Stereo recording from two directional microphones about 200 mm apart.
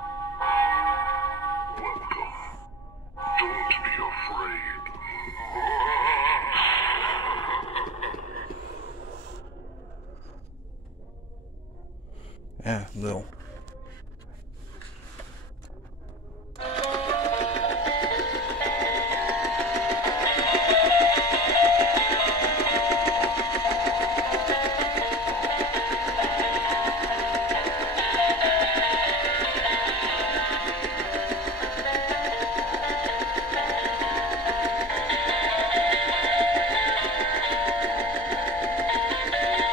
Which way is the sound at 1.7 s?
10° left (ahead or behind).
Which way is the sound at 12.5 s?
35° left (ahead or behind).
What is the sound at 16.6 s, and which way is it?
Music, 20° left (ahead or behind).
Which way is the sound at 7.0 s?
20° left (ahead or behind).